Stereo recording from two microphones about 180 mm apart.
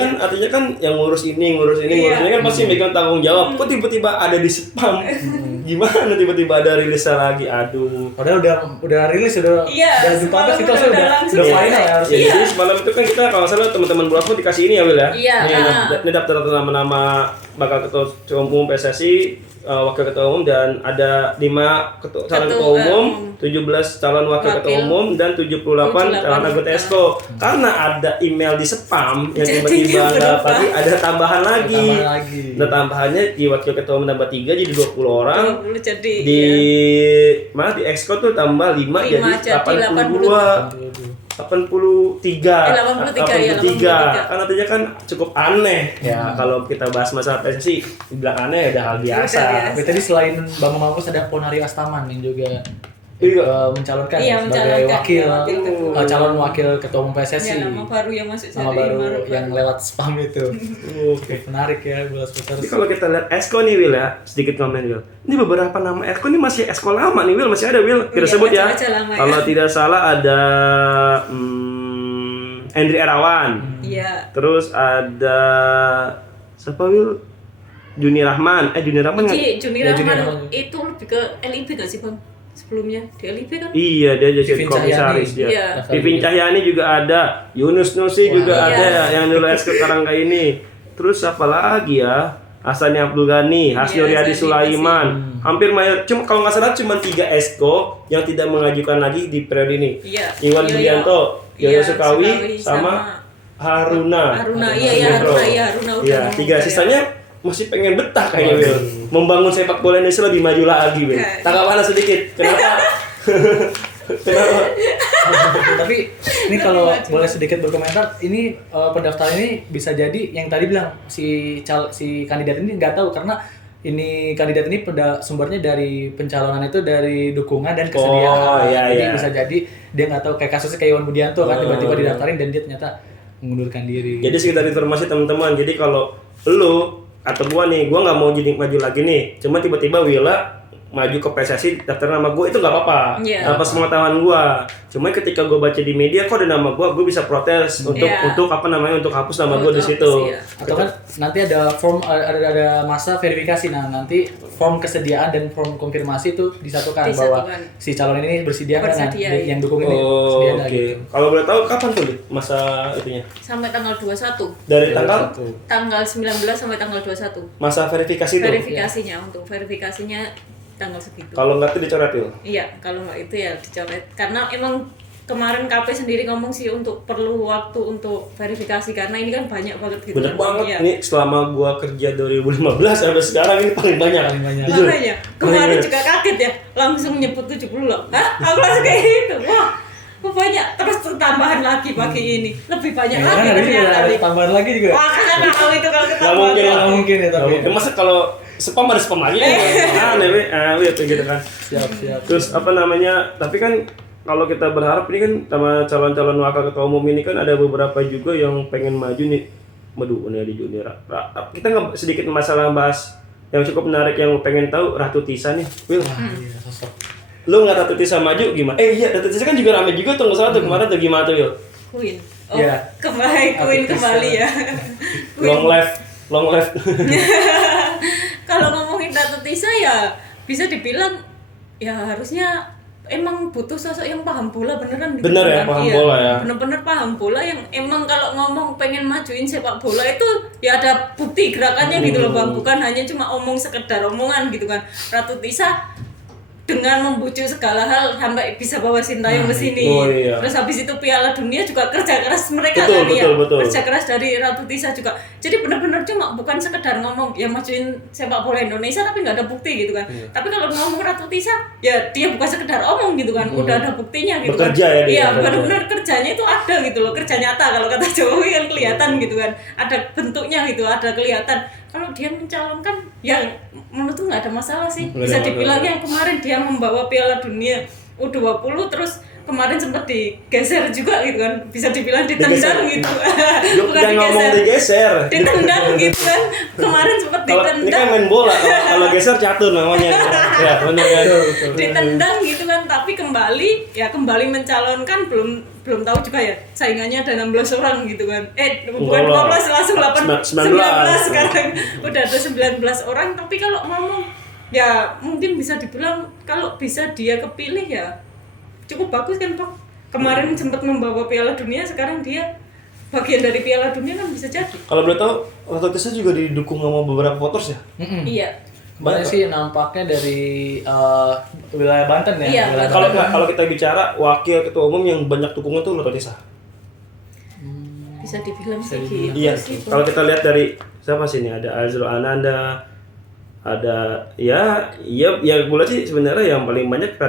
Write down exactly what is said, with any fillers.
kan artinya kan yang ngurus ini, ngurus ini, ngurus ini kan pasti megang tanggung jawab. Kok tiba-tiba ada di spam? Gimana tiba-tiba ada rilisnya lagi? Aduh. Padahal udah udah rilis udah udah dipakai itu udah udah, udah final ya harusnya. Jadi semalam itu kan kita kalau salah teman-teman bola pun dikasih ini ya Wil ya. Iya. Ini daftar nama-nama bakal ketua umum P S S I, uh, wakil ketua umum dan ada lima ketua calon ketua umum, tujuh belas calon wakil, wakil ketua umum dan tujuh puluh delapan calon anggota Esko. Karena ada email di spam yang tiba-tiba enggak pagi ada tambahan lagi. Tambahan lagi. Nah, tambahannya di wakil ketua umum tambah tiga jadi dua puluh orang. dua puluh jadi di ya. Mana di Esko tuh tambah lima, lima jadi delapan puluh dua. delapan puluh tiga, eh, delapan puluh tiga, delapan puluh tiga. Ya, delapan puluh tiga. Kan artinya kan cukup aneh ya hmm. kalau kita bahas masalah P S S I bilang aneh udah hal biasa. Tapi tadi selain Bambang Mapus ada Ponari Astaman yang juga uh, mencalonkan iya, sebagai mencalonkan, wakil, wakil uh, calon wakil ketua umum P S S I. Ya, nama baru yang masuk nama baru yang baru. Lewat spam itu. Oke, okay. Menarik ya bola supporter. Jadi kalau kita lihat Esko nih Wil ya, sedikit komen Wil. Ini beberapa nama Esko ini masih Esko lama nih Wil, masih ada Wil. Kita iya, sebut ya. Kalau ya. Tidak salah ada hmm, Andri Erawan. Iya. Terus ada siapa Wil? Juni Rahman. Eh Juni Rahman enggak? Juni Rahman itu lebih ke L I B enggak sih, Bang? Sebelumnya di L I B kan? Iya, dia jadi komisaris dia. Iya. Pipin Cahyani juga ada, Yunus Nusi wah, juga iya. ada yang dulu Esko sekarang kayak ini. Terus apa lagi ya? Hasani Abdul Ghani, Hasnur iya, Yadi Sulaiman, hmm. hampir mayor. Cuma kalau nggak salah cuma tiga Esko yang tidak mengajukan lagi di periode ini. Iya. Iwan Budianto, Yoyo iya, Sukawi, sama Haruna. Haruna, iya iya Haruna, iya Haruna udah. Iya, tiga sisanya masih pengen betah kayaknya Wil. Membangun sepak bola Indonesia lebih maju lagi Wil. Tanggapan sedikit. Kenapa? Kenapa? Tapi ini kalau boleh sedikit berkomentar, ini uh, pendaftaran ini bisa jadi yang tadi bilang si cal si kandidat ini nggak tahu karena ini kandidat ini pada sumbernya dari pencalonan itu dari dukungan dan kesediaan. Oh, iya, jadi iya. bisa jadi dia nggak tahu kayak kasusnya kayak Iwan Budianto kan tiba-tiba didaftarin dan dia ternyata mengundurkan diri. Jadi sekedar informasi teman-teman. Jadi kalau lu atau gua nih, gua nggak mau jadi maju lagi nih, cuma tiba-tiba Wila maju ke P S S I daftar nama gua itu nggak apa-apa, yeah. tanpa sepengetahuan gua. Cuma ketika gua baca di media kok ada nama gua, gua bisa protes untuk yeah. untuk apa namanya untuk hapus nama gua di situ. Yeah. Atau kan nanti ada form ada ada masa verifikasi, nah nanti form kesediaan dan form konfirmasi itu disatukan, disatukan. bahwa si calon ini bersedia kan yang dukung ini. Oh, oke. Okay. Gitu. Kalau boleh tahu kapan tuh masa itunya? Sampai tanggal dua puluh satu. Dari tanggal tanggal sembilan belas sampai tanggal dua puluh satu. Masa verifikasi itu. Verifikasinya ya. Untuk verifikasinya tanggal segitu. Kalau nggak itu dicoret ya? Iya, kalau nggak itu ya dicoret. Karena emang kemarin K P sendiri ngomong sih untuk perlu waktu untuk verifikasi karena ini kan banyak banget gitu. Bener banget ya. Nih selama gua kerja dua ribu lima belas sampai sekarang ini paling banyak. Paling banyak. Makanya kemarin juga kaget ya, langsung nyebut tujuh puluh loh. Hah? Aku langsung kayak gitu. Wah, kok banyak. Terus tambahan lagi pagi hmm. ini. Lebih banyak ya, lagi ternyata. Ada tambahan lagi juga. Wah, kan tahu itu kalau kita nggak mungkin, nggak mungkin ya tapi. Ya, masa kalau spam ada spam lagi kan? Ah, nih, ah, lihat gitu kan. Siap, siap. Terus apa namanya? Tapi kan kalau kita berharap ini kan sama calon-calon wakil ketua umum ini kan ada beberapa juga yang pengen maju nih. Waduh, ini di junior. Kita nggak sedikit masalah bahas yang cukup menarik yang pengen tahu Ratu Tisa nih. Will. Hmm. Iya, sosok. Lu nggak Ratu Tisa maju gimana? Eh iya, Ratu Tisa kan juga ramai juga tuh nggak salah tuh hmm. kemarin tuh gimana tuh Will? Queen. Oh, ya. Kembali Queen kembali ya. Long life, long life. Kalau ngomongin Ratu Tisa ya bisa dibilang ya harusnya emang butuh sosok yang paham bola beneran gitu. Bener ya, paham iya, bola ya. Bener-bener paham bola yang emang kalau ngomong pengen majuin sepak bola itu ya ada bukti gerakannya hmm. gitu loh Bang. Bukan hanya cuma omong sekedar omongan gitu kan. Ratu Tisa dengan membujuk segala hal sampai bisa bawa Sintayong ke sini. Oh, iya. Terus habis itu Piala Dunia juga kerja keras mereka betul, kan betul, ya. Betul. Kerja keras dari Ratu Tisa juga. Jadi benar-benar cuma bukan sekedar ngomong ya majuin sepak bola Indonesia tapi enggak ada bukti gitu kan. Iya. Tapi kalau ngomong Ratu Tisa ya dia bukan sekedar omong gitu kan. Hmm. Udah ada buktinya gitu bekerja kan. Iya, ya, benar-benar kerjanya itu ada gitu loh. Kerja nyata kalau kata Jokowi kan kelihatan hmm. gitu kan. Ada bentuknya gitu, ada kelihatan. Kalau dia mencalonkan yang menurutku nggak ada masalah sih. Bisa dibilang yang kemarin dia membawa Piala Dunia U dua puluh terus kemarin sempat digeser juga gitu kan. Bisa dibilang ditendang digeser. Gitu. Bukan digeser. digeser. Ditendang gitu kan. Kemarin sempat ditendang. Ini kan main bola. Kalau geser catur namanya. Ya, benar ya. Ditendang gitu kan, tapi kembali ya kembali mencalonkan belum belum tahu juga ya. Saingannya ada enam belas orang gitu kan. Eh, bukan dua belas langsung delapan sembilan belas sekarang. Udah ada sembilan belas orang, tapi kalau ngomong ya mungkin bisa dibilang kalau bisa dia kepilih ya cukup bagus kan Pak. Kemarin sempat membawa Piala Dunia, sekarang dia bagian dari Piala Dunia kan bisa jadi. Kalau boleh tahu, Ratu Tisa juga didukung sama beberapa voters ya? Mm-hmm. Iya. Banyak sih nampaknya dari uh, wilayah Banten ya. Iya, kalau kalau kita bicara wakil ketua umum yang banyak dukungan tuh Ratu Tisa. Hmm. Bisa dibilang sih gitu. Iya. Kalau kita lihat dari siapa sih ini? Ada Azrul Ananda, ada ya, ya, ya boleh sih sebenarnya yang paling banyak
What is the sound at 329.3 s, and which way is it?
Speech, 25° left (ahead or behind).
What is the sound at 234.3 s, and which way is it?
A woman's voice, 60° left (ahead or behind).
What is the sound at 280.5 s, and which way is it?
A woman's voice, 60° left (ahead or behind).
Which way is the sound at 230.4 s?
60° left (ahead or behind).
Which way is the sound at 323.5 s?
25° left (ahead or behind).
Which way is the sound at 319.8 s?
55° left (ahead or behind).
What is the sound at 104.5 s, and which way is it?
A woman's voice, 60° left (ahead or behind).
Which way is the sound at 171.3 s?
20° left (ahead or behind).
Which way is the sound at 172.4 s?
60° left (ahead or behind).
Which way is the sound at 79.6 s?
55° left (ahead or behind).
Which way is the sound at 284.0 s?
15° left (ahead or behind).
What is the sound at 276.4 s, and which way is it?
A woman's voice, 60° left (ahead or behind).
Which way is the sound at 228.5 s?
60° left (ahead or behind).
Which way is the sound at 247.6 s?
60° left (ahead or behind).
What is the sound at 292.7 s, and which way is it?
A woman's voice, 60° left (ahead or behind).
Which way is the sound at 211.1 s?
20° left (ahead or behind).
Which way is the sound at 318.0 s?
55° left (ahead or behind).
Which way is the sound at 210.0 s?
20° left (ahead or behind).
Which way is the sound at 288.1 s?
25° left (ahead or behind).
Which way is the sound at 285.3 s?
60° left (ahead or behind).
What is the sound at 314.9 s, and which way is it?
Speech, 25° left (ahead or behind).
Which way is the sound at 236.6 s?
60° left (ahead or behind).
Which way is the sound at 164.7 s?
25° left (ahead or behind).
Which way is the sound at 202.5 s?
15° left (ahead or behind).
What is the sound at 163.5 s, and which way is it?
A woman's voice, 60° left (ahead or behind).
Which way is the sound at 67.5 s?
15° left (ahead or behind).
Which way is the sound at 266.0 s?
60° left (ahead or behind).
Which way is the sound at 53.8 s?
60° left (ahead or behind).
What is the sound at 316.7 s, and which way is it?
Speech, 30° left (ahead or behind).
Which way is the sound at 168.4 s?
60° left (ahead or behind).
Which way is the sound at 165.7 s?
60° left (ahead or behind).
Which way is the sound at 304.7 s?
55° left (ahead or behind).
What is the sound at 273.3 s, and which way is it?
A woman's voice, 55° left (ahead or behind).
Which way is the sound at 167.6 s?
20° left (ahead or behind).